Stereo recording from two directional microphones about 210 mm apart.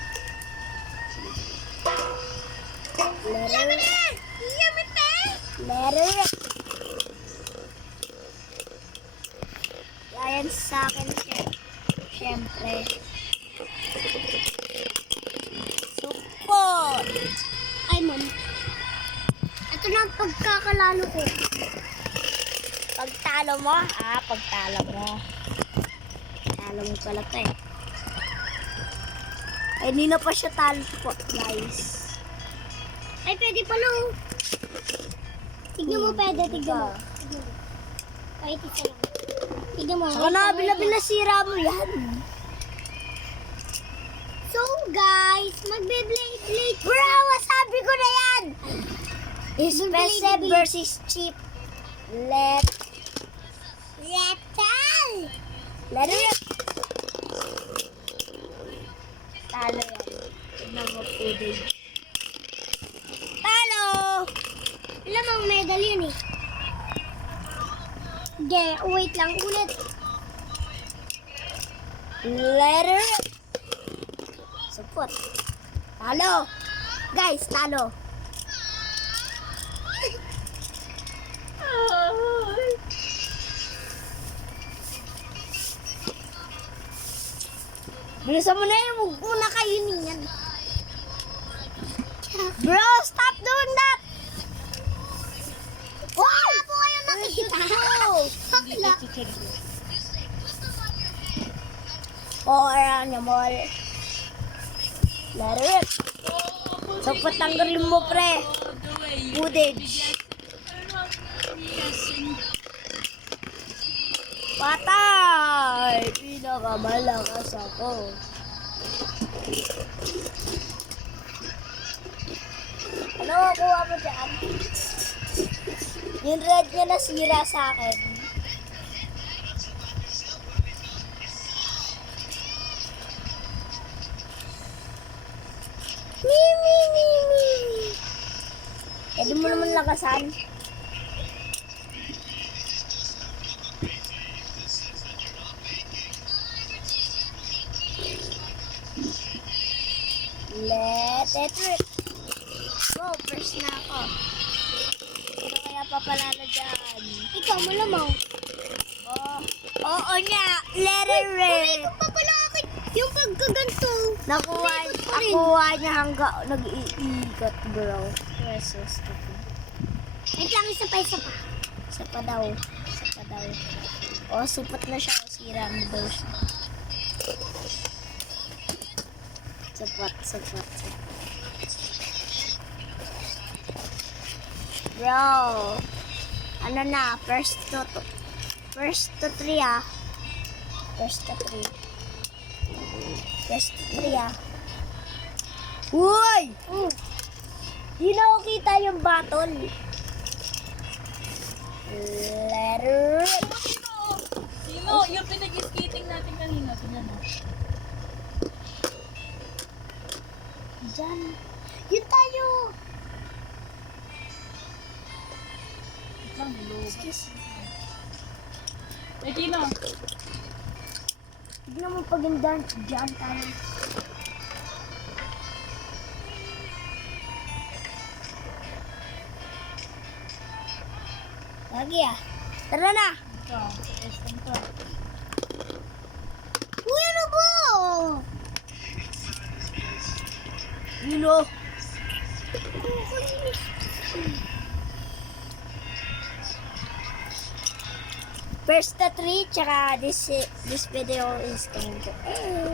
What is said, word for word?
Ayan sa akin, syempre. Sukot. Ay, mom. Ito na ang pagkakalalo ko. Pagtalo mo? Ah, pagtalo mo. Talo mo pala ito eh. Ay, hindi na pa siya talo po, guys. Ay, pwede pala oh. Tignan mo, pwede. Tignan mo. Kahit isa lang. Tignan mo. Saka nabi-nabi nasira mo yan. So, guys, magbe-blade-blade. Bro, sabi ko na yan! Expensive versus cheap. Let Letal! Let it! Talo yan. Tignan mo po din. Talo! Alam ang medal yun eh. Okay, wait lang ulit. Letter. Support. Talo. Guys, talo. Bilisan mo na yun. Huwag muna kayo niyan. Bro, stop doing that. Wala po kayo nakita. Bakla. Oh, around yung mall. Let it. So, patanggalin mo, pre. Footage. Patay! Pinakamalakas ako. Ano makuha mo dyan? Yung red niya nasira sa akin. Mi, mi, mi, mi. Pwede mo naman lakasan. Let it rip. Go, first na ako. Ano kaya papalala dyan? Ikaw mo lamang. Oh, oo niya. Let it rip. Uy, papalakit yung pagkaganto. Nakuha, nakuha niya hanggang nag-iikot, bro. Yes, so stupid. Wait lang, isa pa, isa pa. Isa pa daw. Isa pa daw. Oh, supot na siya. Sira mo daw siya. Support, support, support. Bro, ano na, first to, to first to three ah. First to three. First to three ah. Uy! Mm. Di na ko kita yung battle. Letter. Sino? Yung pinag-skating natin kanina. Tingnan mo. Diyan. Yun tayo. Ang lobos. Eh, Tino. Hindi naman pagandaan. Diyan tayo. Lagi ah. Tara na. Ito. Ito. Uy, ano ba? Nino. First to three, tsaka this, this video is going to end.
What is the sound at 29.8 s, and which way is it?
A woman's voice, 10° left (ahead or behind).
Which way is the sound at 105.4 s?
20° left (ahead or behind).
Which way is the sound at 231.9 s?
30° left (ahead or behind).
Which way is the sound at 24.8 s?
20° right (ahead or behind).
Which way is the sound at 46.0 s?
20° right (ahead or behind).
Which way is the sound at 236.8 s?
10° right (ahead or behind).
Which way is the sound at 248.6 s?
20° left (ahead or behind).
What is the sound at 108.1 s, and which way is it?
Child singing, 10° left (ahead or behind).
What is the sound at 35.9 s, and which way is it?
A child's voice, 25° right (ahead or behind).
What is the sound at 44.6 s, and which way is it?
A child's voice, 20° right (ahead or behind).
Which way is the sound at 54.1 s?
30° right (ahead or behind).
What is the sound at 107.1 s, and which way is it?
Speech, 5° left (ahead or behind).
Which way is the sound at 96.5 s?
20° right (ahead or behind).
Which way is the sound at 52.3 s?
15° left (ahead or behind).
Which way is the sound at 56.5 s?
5° left (ahead or behind).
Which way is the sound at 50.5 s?
Centre (ahead or behind).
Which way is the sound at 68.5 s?
20° right (ahead or behind).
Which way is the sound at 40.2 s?
5° left (ahead or behind).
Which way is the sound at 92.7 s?
10° left (ahead or behind).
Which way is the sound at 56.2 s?
15° right (ahead or behind).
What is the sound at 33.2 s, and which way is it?
A child's voice, 25° right (ahead or behind).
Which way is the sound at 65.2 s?
25° right (ahead or behind).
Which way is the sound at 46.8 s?
10° left (ahead or behind).